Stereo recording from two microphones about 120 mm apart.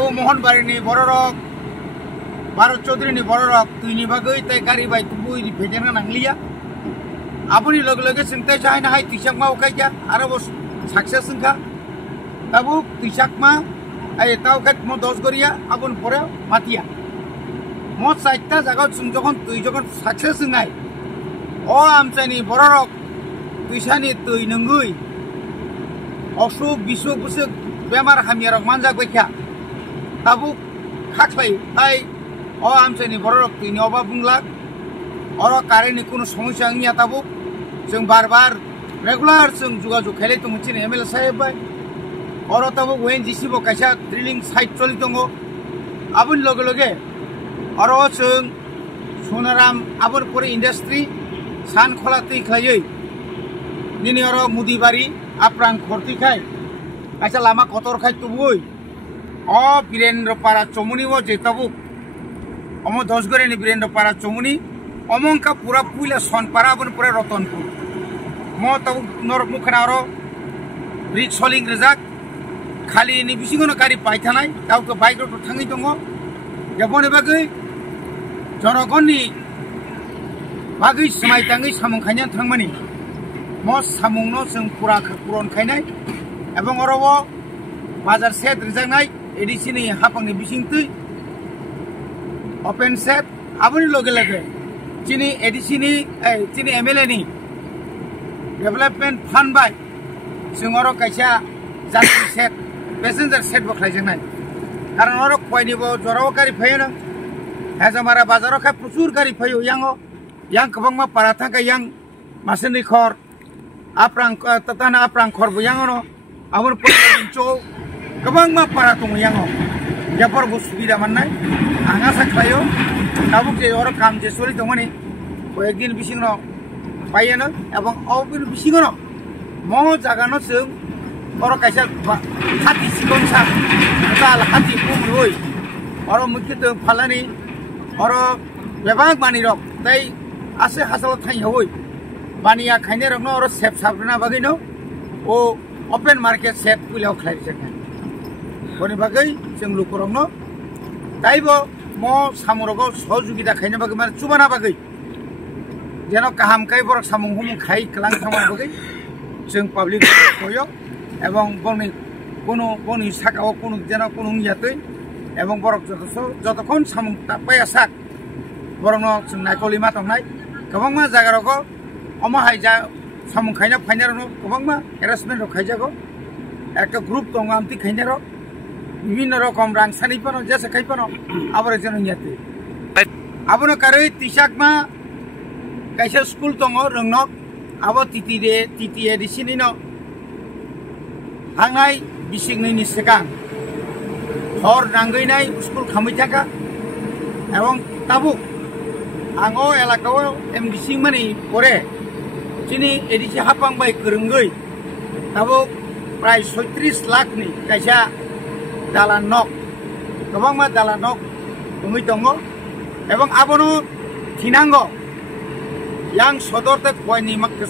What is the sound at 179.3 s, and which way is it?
Speech, 15° right (ahead or behind).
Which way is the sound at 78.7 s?
55° right (ahead or behind).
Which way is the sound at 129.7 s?
15° right (ahead or behind).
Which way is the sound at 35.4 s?
35° right (ahead or behind).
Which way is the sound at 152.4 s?
15° right (ahead or behind).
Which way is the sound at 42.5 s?
35° right (ahead or behind).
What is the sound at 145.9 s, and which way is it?
Speech, 15° right (ahead or behind).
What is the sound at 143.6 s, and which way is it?
Speech, 15° right (ahead or behind).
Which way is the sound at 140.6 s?
20° right (ahead or behind).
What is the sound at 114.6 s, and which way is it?
Speech, 15° right (ahead or behind).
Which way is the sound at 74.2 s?
10° right (ahead or behind).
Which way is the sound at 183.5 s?
20° right (ahead or behind).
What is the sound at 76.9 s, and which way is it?
A man's voice, 55° right (ahead or behind).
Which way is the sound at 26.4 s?
40° right (ahead or behind).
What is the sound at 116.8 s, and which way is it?
Speech, 5° right (ahead or behind).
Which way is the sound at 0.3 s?
35° right (ahead or behind).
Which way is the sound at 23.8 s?
40° right (ahead or behind).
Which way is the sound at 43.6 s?
35° right (ahead or behind).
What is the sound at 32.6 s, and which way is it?
Speech, 35° right (ahead or behind).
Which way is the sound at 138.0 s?
15° right (ahead or behind).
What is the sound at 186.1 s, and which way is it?
Speech, 15° right (ahead or behind).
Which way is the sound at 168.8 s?
20° right (ahead or behind).